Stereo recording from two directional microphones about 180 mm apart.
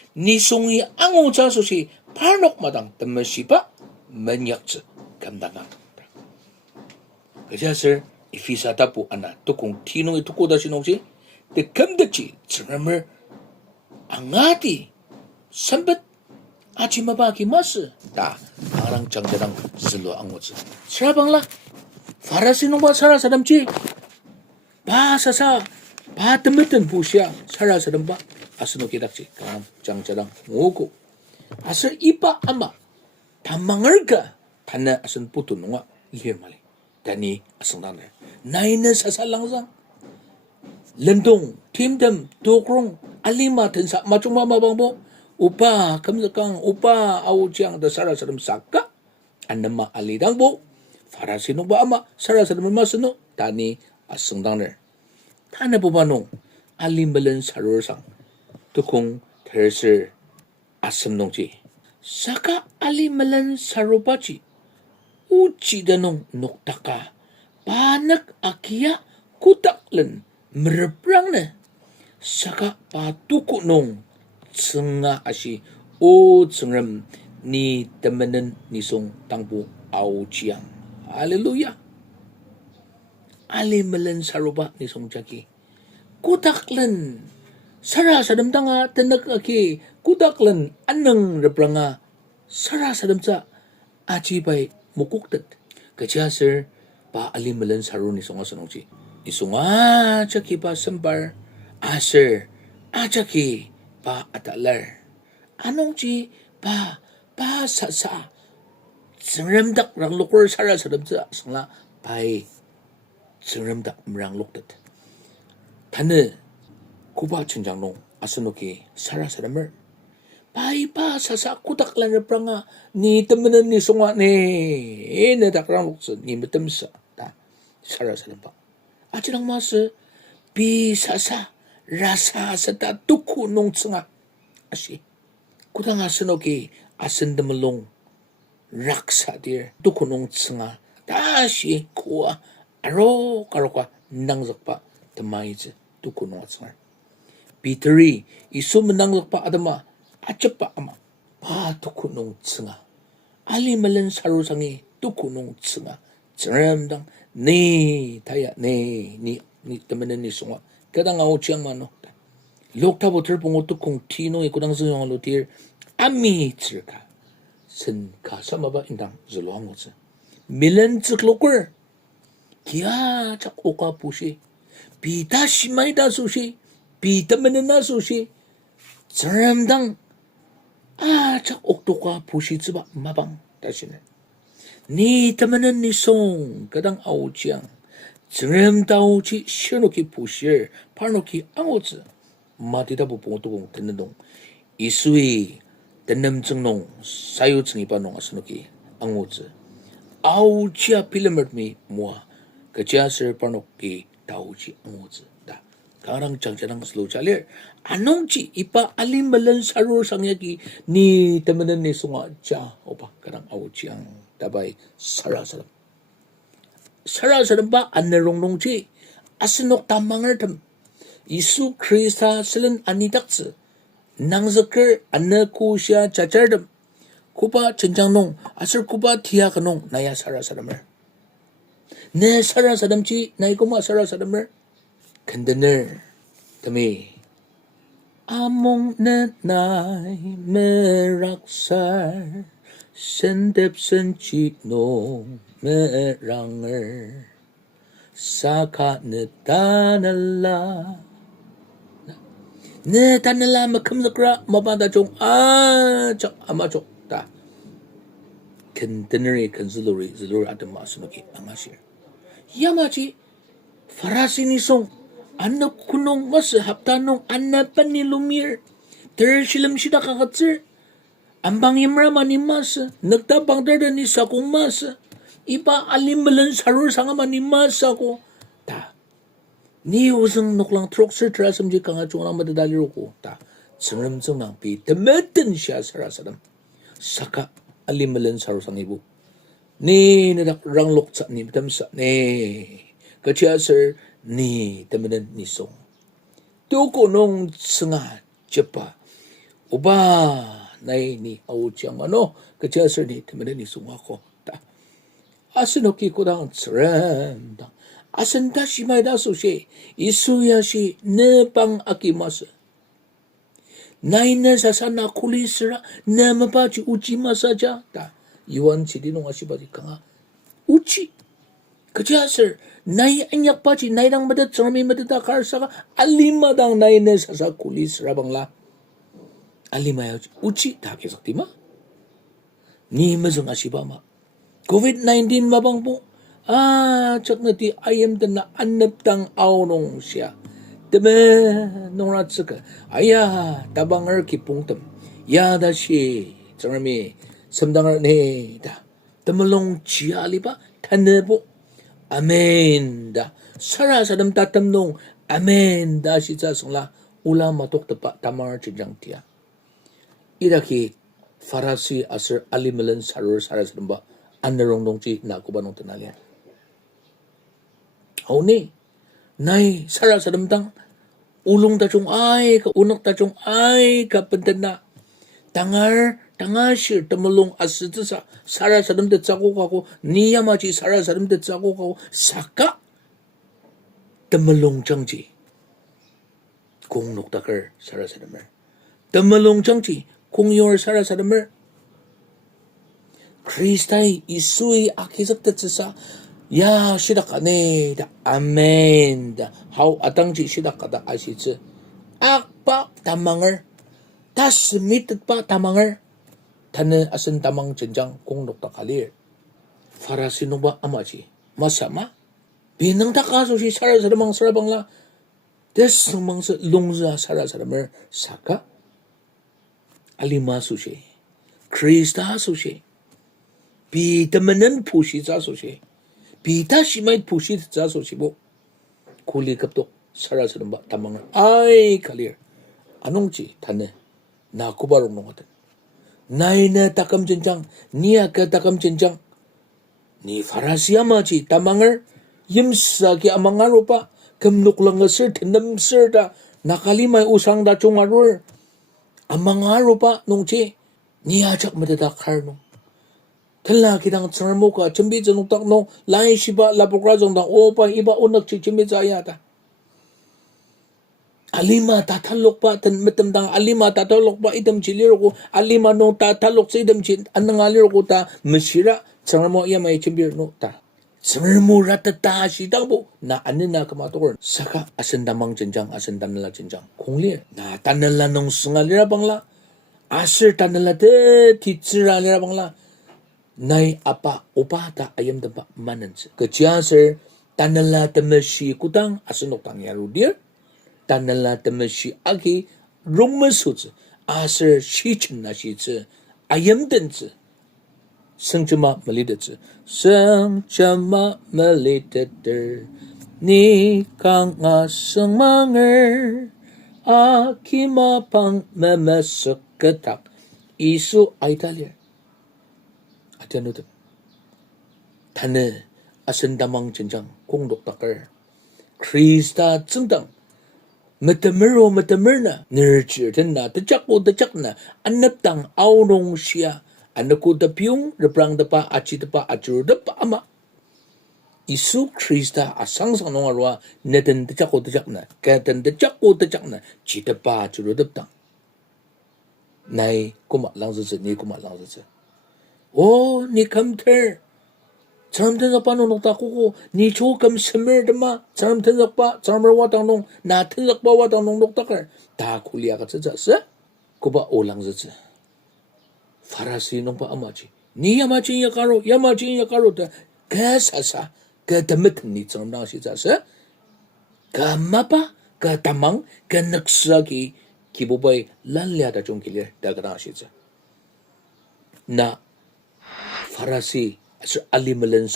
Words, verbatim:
니송이 앙오자소시 파녹마당 뜸머시바 menyakse kamdangan. Kaya sir, ifisata po ana to kung tinong ito ko da sinong si te kamdachi tsanamer angati sambat achi mabaki mas ta parang 장자랑 슬로 앙오즈 스라방라 파라시노 바 사라 사람지 바사사 바뜸했던 보시야 사라 사람 바 아스노 기닥지 강 장자랑 오고 아슬 이빠 아마 담망을까 단나 아슨 putunwa liemali dani asangdane naina sasalangsa lendong timdam tokrong alima tensa macuma mabangbo upa kamsakang upa aujiang da sarasaram sakka annama alidangbo farasino ba ama sarasaram masno dani asangdane tana bobanong alimbalan sarosang tukong terser asamnongji saka alimalan sarupachi uci danong noktaka panak akia kutaklen mereprang na saka patuku nong tsenga asi o tsengrem ni temenan nisong tangpu auciang haleluya alimalan sarupa nisong jaki kutaklen sara sadam tanga tenak aki kutaklan anang repranga sara sadam sa aci bay mukuktet kaya sir pa alimalan saru ni songa sonongji isunga chaki pa sambar aser achaki pa atalar anongji pa pa sa sa sengramdak rang lukur sara sadam sa sangla bay sengramdak merang luktet tane kuba cenjangnong asanoki sara saramer pai pa sasa kutaklan repranga ni temenan ni songa ne ene dakrang lukse ni metemsa ta sara sarampa acinang masa bi sasa rasa sata tuku nong tsenga asi kudang asanoki asen demelong raksa dir tuku nong tsenga ta asi kuwa aro karokwa nangzakpa temaize tuku nong tsenga Piteri isu menang pa adama acapa ama pa tukunong tsenga 알리멜렌 사루상이 뚜꾸농 층아 쯤담당 네 다야 네니 니 때문에 니 송아 그당 아우 지양만노 록타보틀 봉오 뚜콩 티노 이고당 스용알로 딜 아미 츠가 선가 삼아바 인당 줄로항고스 밀렌 츠클로걸 기아 작고가 보시 비다 시마이다 소시 비타면나 소시 쯤담당 아작 옥도가 보시즈바 마방 다시네 니 때문에 니송 그당 아우지양 쯤다우지 시노키 보시를 파노키 앙오즈 마디다 보봉도공 듣는동 이수이 듣는증농 사유증이 바농 아스노키 앙오즈 아우지야 필름을 모아 그지아스 파노키 다우지 앙오즈 Karang chang-chanang slow chalir. Anong chi ipa alimbalan sarur sangyaki ni tamanan ni sunga cha opa karang awo chiyang tabay sarasaram. Sarasaram ba anarong-nong chi asinok tamangar tam. Isu Krista silan anitakse. Nang zakir anaku siya chachardam. Kupa chanchang-nong asar kupa tiya kanong naya sarasaramar. Ne sarasaram chi nai kuma sarasaramar. Kandaner kami among nanay meraksar sendep senchino meranger saka netanala netanala makamzakra mabanda jong ah chak amachok ta kandaner kanzuluri zulur adam asumaki angashir yamachi farasini song anak kunong mas haptanong anapan ni lumir tersilam sida kakatsir ambang yamrama ni mas nagtabang darda ni sakong mas ipa alimbalan sarur sangama ni mas ako ta ni usang nuklang trok sir trasam ji kanga chungang madadaliro ko ta tsangram nang pi temeten siya sarasadam saka alimbalan sarur sang ibu ni nadak ranglok sa ni tamsa ni kachia sir ni tamanan ni song tuko nong tsenga jepa uba nai ni au chiang mano kachia sir ni tamanan ni song ako ta 明日のきこだんつれんだ。Asan ta si may daso si isuya si nepang akimasa. Naina sa sana kulisra na mapachi uchi masaja ta. Iwan si dinong asibadi ka nga. Uchi. Kaya sir, nai anyak pachi nairang madat sarami madatakar sa ka alimadang naina sa sa kulisra bangla. Alimaya uchi ta kisakti ma. Ni mazang asibama. COVID nineteen mabang po. Ah, chak na ti ayam ta na anap tang aunong siya. Deme, nung ratsaka. Aya, tabang er kipungtam. Yada si, tsarami, samdangar ne, da. Tamalong chiyali ba? Tanebo. Amen, da. Sara sadam tatamnong. Amen, da si tsasong la. Ula matok tapa tamar chijang tiya. Iraki, farasi asar alimalan sarur sara sadam ba? Anarong nong chi na kubanong tanalian. Hau ni, nay sara sa damtang, ulong tachong ay, kaunak tachong ay, kapantan na, tangar, tangasir, tamalong asita sa, sara sa damtat sa kuk ako, niya machi sara sa damtat sa kuk ako, saka, tamalong changchi, kung nuktakar, sara sa damar, tamalong changchi, kung yor sara sa damar, Kristay, isuy, akisak tatsasa, ya 시작하네 다 아멘 다 하우 아당지 시작하다 아시츠 악바 다망을 다스 밑바 다망을 타는 아슨 다망 전장 공록다 갈릴 파라시노바 아마지 마사마 비능다 가소시 사라사람ang 사라방라 데스망스 롱자 사라사람을 사카 알리마수시 크리스타수시 비드면은 푸시자수시 Bita si may pusit sa so sibo. Kuli kapto sara sa namba tamang ay kalir. Anong chi tane na kubarong nung atan. Nay na takam jenjang niya ka takam jenjang ni farasi ama chi tamangar yimsa ki amangar upa kamnuk lang sir tinam sir da nakalimay usang da chungarur amangar upa nung chi niya chak madadakar nung. Tala kitang tsarmo ka, chambi zanong takno, lain shiba labokrazong dang opa, iba unak chi chimbi zayata. Alima tatalok pa, tan matamdang alima tatalok pa, idam chiliro ko, alima nung tatalok sa idam chil, anangaliro ko ta, masira, tsarmo iya may chimbir no ta. Tsarmo ratata shitang po, na anin na kamatokor, saka asandamang jenjang, asandamala jenjang, konglir, na tanala nung sungalira bangla, asir tanala te, titsira lira bangla, Nay apa upata ayam dampa manans. Kejasar tanala temashi kutang asunok tang yarudir. Tanala temashi agi rumasut asar shichen na shitse ayam dense. Sengchama malidetse. Sengchama malidete. Ni kang asang manger. Akima pang memeseketak. Isu aitalir. Ajanutup. Tane asandamang jenjang kungdok takar. Krista tsengtang. Matamero matamerna. Nurture na tachak o tachak na. Anaptang aunong siya. Anaku tapyong reprang dapa achi dapa achur dapa ama. Isu Krista asang sang nong arwa. Neten tachak o tachak na. Katan tachak o tachak na. Chitapa achur daptang. Nay kumak lang zase. Ni kumak lang zase. Oh, ni kamter. Saram tenok pa nung nagtako ko. Ni cho kam semer dama. Saram tenok pa. Saram rawatang nung. Na tenok pa watang nung nagtakar. Takuliya ka sa sa. Kuba olang sa sa. Farasi nung pa amachi. Ni yamachi yakaro. Yamachi yakaro ta. Kasa sa. Kadamit ni saram na si sa sa. Kamapa. Katamang. Kanaksaki. Kibubay. Lalya da chung kilir. Daga na si sa. Na. Farasi as alimalan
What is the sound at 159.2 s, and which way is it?
Speech, 35° right (ahead or behind).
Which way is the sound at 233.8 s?
50° right (ahead or behind).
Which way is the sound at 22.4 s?
45° right (ahead or behind).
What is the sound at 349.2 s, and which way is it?
Speech, 45° right (ahead or behind).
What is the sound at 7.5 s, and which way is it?
Speech, 40° right (ahead or behind).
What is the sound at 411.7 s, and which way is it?
Speech, 30° right (ahead or behind).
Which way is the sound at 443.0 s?
30° right (ahead or behind).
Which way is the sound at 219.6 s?
45° right (ahead or behind).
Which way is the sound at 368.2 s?
45° right (ahead or behind).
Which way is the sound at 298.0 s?
35° right (ahead or behind).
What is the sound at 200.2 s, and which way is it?
Speech, 40° right (ahead or behind).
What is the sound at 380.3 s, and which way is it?
Speech, 50° right (ahead or behind).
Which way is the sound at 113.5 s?
40° right (ahead or behind).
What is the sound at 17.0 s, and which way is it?
Speech, 35° right (ahead or behind).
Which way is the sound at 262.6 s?
45° right (ahead or behind).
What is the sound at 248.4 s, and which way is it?
Speech, 35° right (ahead or behind).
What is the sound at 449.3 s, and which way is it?
Speech, 20° right (ahead or behind).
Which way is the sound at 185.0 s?
35° right (ahead or behind).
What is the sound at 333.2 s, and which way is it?
Speech, 35° right (ahead or behind).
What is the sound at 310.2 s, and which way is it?
Speech, 45° right (ahead or behind).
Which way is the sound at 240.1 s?
25° right (ahead or behind).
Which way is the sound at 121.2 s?
55° right (ahead or behind).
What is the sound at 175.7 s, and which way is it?
Speech, 55° right (ahead or behind).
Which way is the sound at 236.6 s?
50° right (ahead or behind).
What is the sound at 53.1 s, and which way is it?
Speech, 30° right (ahead or behind).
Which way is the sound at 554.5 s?
30° right (ahead or behind).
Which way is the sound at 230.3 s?
45° right (ahead or behind).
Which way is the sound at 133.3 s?
50° right (ahead or behind).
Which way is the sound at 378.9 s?
35° right (ahead or behind).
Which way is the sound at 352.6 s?
35° right (ahead or behind).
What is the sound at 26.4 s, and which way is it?
Speech, 60° right (ahead or behind).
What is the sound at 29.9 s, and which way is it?
Speech, 55° right (ahead or behind).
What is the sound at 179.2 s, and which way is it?
Speech, 45° right (ahead or behind).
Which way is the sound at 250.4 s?
35° right (ahead or behind).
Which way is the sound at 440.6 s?
25° right (ahead or behind).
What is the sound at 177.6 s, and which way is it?
Speech, 45° right (ahead or behind).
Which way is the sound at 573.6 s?
40° right (ahead or behind).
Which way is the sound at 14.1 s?
40° right (ahead or behind).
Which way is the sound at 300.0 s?
55° right (ahead or behind).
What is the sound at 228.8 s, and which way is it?
Speech, 30° right (ahead or behind).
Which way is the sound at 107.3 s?
50° right (ahead or behind).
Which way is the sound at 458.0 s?
50° right (ahead or behind).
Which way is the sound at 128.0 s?
45° right (ahead or behind).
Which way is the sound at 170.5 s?
30° right (ahead or behind).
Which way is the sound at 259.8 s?
45° right (ahead or behind).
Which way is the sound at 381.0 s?
50° right (ahead or behind).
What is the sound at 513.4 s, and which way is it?
Speech, 35° right (ahead or behind).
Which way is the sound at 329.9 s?
40° right (ahead or behind).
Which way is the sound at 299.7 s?
35° right (ahead or behind).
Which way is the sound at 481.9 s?
30° right (ahead or behind).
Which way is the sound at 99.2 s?
35° right (ahead or behind).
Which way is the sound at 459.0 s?
40° right (ahead or behind).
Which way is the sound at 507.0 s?
35° right (ahead or behind).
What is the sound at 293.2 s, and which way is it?
Speech, 45° right (ahead or behind).